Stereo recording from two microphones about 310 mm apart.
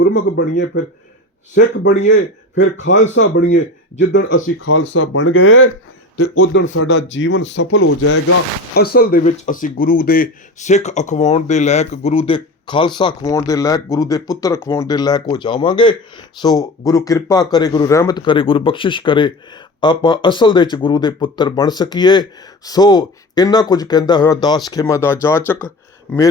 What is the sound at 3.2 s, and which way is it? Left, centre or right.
Speech, left.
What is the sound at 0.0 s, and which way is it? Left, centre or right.
Speech, left.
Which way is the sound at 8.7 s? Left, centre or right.
Left.